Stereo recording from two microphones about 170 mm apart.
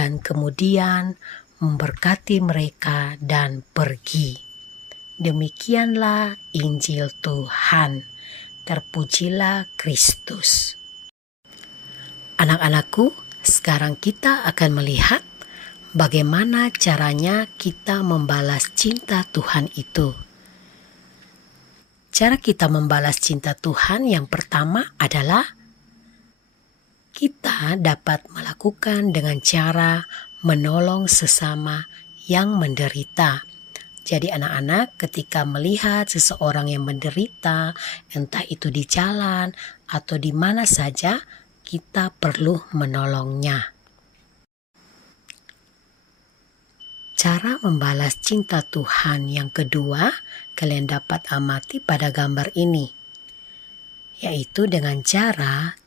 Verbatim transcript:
dan kemudian memberkati mereka dan pergi. Demikianlah Injil Tuhan. Terpujilah Kristus. Anak-anakku, sekarang kita akan melihat bagaimana caranya kita membalas cinta Tuhan itu. Cara kita membalas cinta Tuhan yang pertama adalah kita dapat melakukan dengan cara menolong sesama yang menderita. Jadi anak-anak ketika melihat seseorang yang menderita, entah itu di jalan atau di mana saja, kita perlu menolongnya. Cara membalas cinta Tuhan yang kedua, kalian dapat amati pada gambar ini, yaitu dengan cara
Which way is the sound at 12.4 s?
55° left (ahead or behind).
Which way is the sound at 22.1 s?
50° left (ahead or behind).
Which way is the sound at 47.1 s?
50° left (ahead or behind).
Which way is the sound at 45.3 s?
50° left (ahead or behind).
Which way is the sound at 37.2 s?
40° left (ahead or behind).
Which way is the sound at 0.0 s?
40° left (ahead or behind).